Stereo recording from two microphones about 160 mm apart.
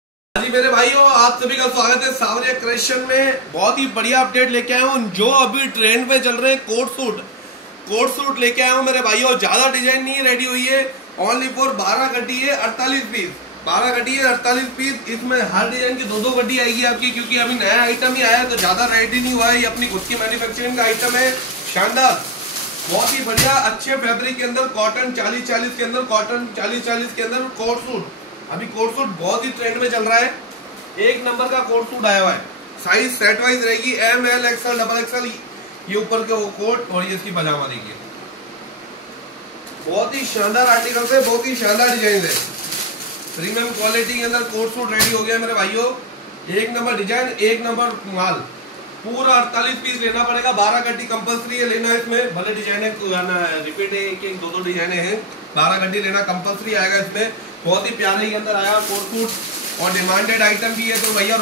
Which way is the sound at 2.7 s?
65° left (ahead or behind).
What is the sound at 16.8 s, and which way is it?
A man's voice, 90° left.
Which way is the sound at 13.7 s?
90° left.